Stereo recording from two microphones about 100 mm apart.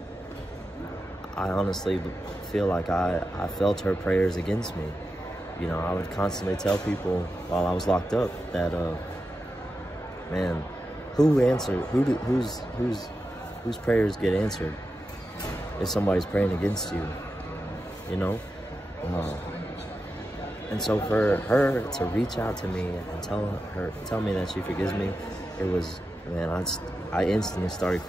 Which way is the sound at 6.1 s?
5° left (ahead or behind).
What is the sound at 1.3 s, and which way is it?
Speech, 5° left (ahead or behind).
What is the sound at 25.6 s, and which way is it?
Speech, 15° left (ahead or behind).